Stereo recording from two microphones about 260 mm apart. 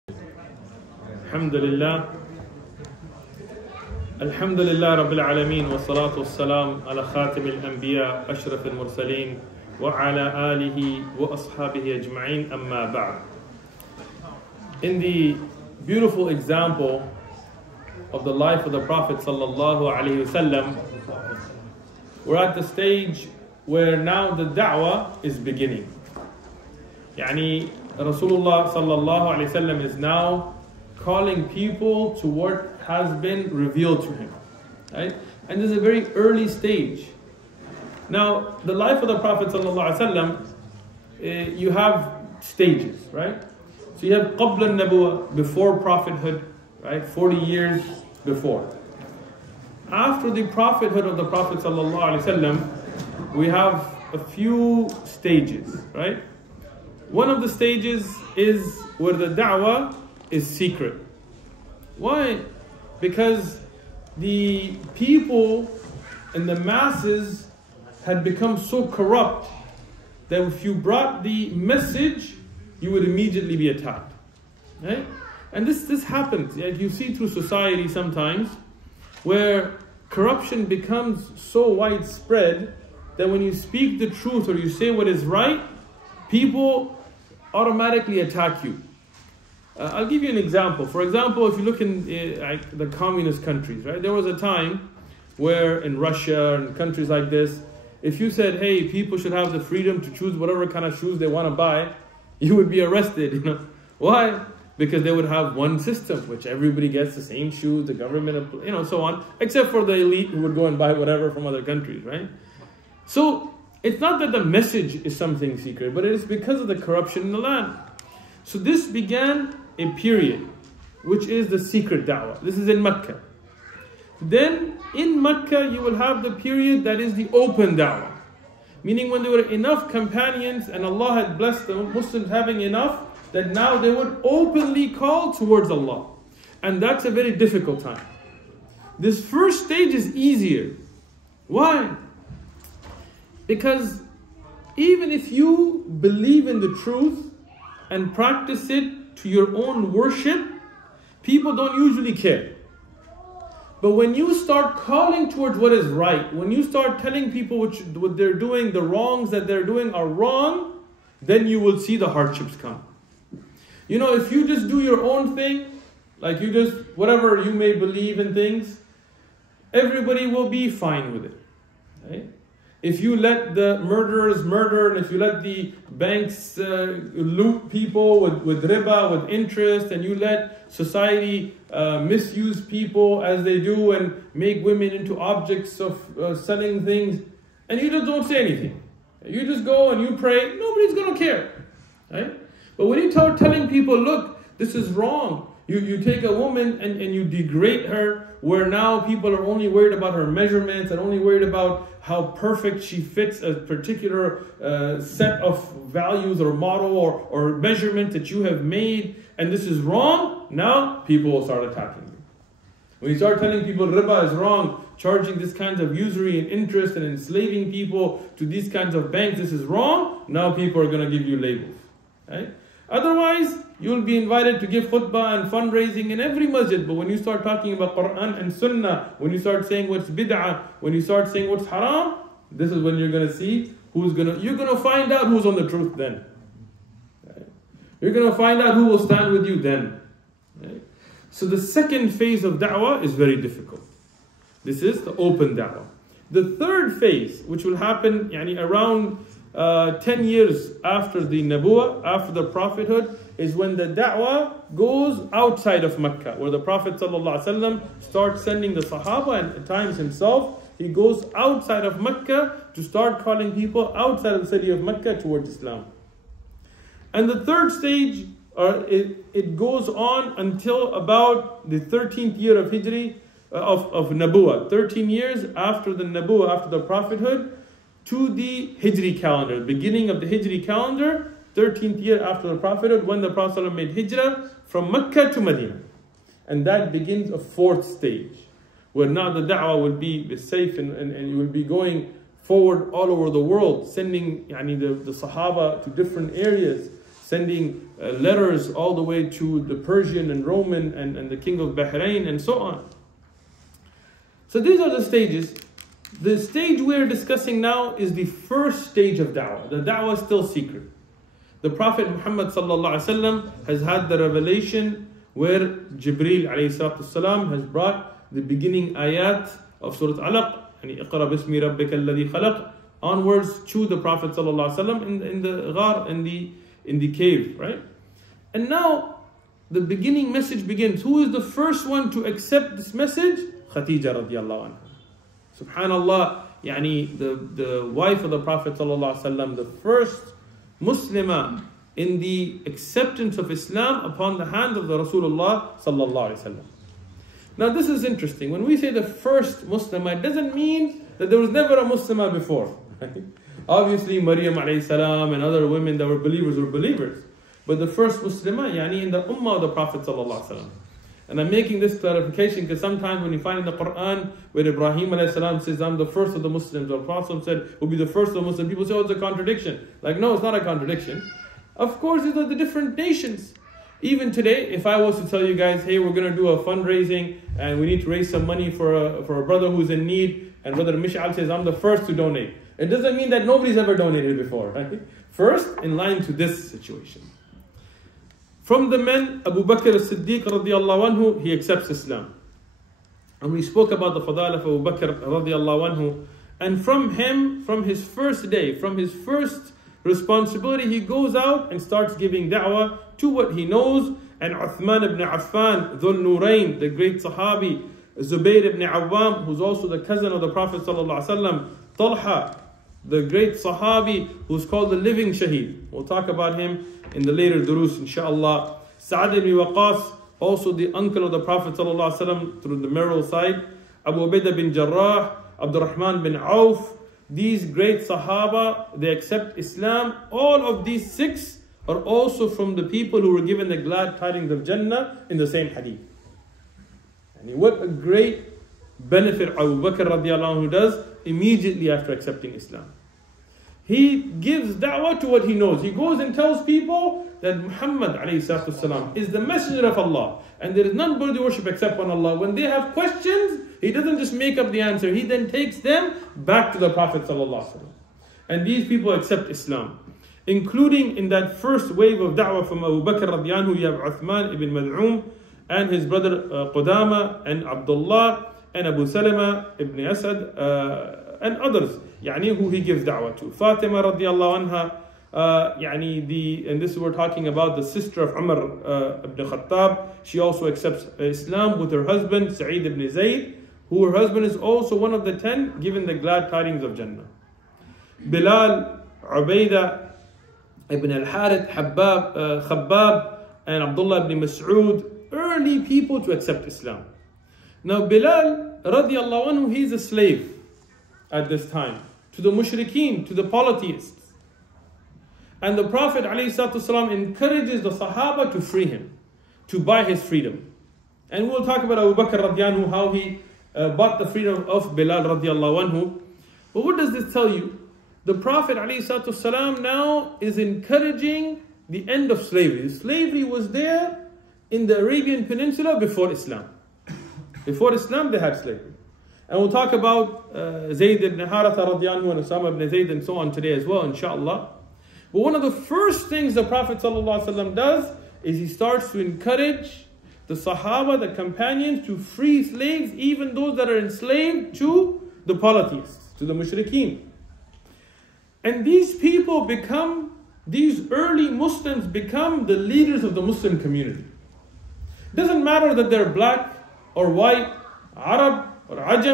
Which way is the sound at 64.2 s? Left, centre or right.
Centre.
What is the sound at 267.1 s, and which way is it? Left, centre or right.
A man's voice, centre.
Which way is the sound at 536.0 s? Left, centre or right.
Centre.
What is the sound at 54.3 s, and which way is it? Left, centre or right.
A man's voice, centre.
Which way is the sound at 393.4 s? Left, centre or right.
Centre.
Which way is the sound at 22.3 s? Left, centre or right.
Centre.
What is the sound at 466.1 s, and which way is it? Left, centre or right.
A man's voice, centre.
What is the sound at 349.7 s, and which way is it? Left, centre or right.
A man's voice, centre.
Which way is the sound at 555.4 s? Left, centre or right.
Centre.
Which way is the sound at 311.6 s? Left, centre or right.
Centre.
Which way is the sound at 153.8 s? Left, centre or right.
Centre.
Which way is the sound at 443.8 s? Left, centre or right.
Centre.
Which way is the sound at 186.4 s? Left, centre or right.
Centre.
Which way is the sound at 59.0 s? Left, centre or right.
Centre.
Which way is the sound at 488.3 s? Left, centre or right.
Centre.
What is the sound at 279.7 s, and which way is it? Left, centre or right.
A man's voice, centre.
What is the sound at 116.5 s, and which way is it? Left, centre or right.
A man's voice, centre.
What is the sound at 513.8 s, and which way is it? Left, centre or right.
A man's voice, centre.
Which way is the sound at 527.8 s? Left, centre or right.
Centre.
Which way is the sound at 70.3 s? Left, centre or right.
Centre.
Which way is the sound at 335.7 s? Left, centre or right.
Centre.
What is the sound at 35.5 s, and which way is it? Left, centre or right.
A man's voice, centre.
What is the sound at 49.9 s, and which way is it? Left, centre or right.
A man's voice, centre.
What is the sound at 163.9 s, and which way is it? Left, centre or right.
A man's voice, centre.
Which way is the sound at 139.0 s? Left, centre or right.
Centre.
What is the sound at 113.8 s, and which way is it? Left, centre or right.
Speech, centre.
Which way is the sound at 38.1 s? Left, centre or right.
Centre.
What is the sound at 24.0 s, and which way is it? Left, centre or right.
Speech, centre.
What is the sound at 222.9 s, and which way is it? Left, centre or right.
A man's voice, centre.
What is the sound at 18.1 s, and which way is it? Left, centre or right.
A man's voice, centre.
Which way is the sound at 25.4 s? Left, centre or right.
Centre.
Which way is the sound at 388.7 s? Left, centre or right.
Centre.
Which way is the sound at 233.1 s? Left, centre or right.
Centre.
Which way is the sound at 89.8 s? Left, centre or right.
Centre.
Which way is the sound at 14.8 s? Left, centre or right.
Centre.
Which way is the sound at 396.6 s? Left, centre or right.
Centre.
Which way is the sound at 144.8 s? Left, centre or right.
Centre.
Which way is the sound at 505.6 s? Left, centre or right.
Centre.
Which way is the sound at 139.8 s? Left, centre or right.
Centre.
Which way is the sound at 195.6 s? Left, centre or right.
Centre.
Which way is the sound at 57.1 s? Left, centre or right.
Centre.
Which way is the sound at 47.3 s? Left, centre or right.
Centre.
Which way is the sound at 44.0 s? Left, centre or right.
Centre.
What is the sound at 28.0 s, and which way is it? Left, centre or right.
A man's voice, centre.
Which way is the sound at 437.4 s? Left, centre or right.
Centre.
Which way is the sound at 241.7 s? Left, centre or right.
Centre.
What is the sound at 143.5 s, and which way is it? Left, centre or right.
A man's voice, centre.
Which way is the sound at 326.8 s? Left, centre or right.
Centre.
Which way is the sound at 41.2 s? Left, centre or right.
Centre.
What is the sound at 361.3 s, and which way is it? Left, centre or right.
A man's voice, centre.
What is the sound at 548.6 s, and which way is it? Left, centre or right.
A man's voice, centre.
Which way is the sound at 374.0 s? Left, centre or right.
Centre.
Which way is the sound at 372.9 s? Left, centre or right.
Centre.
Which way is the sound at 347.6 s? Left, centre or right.
Centre.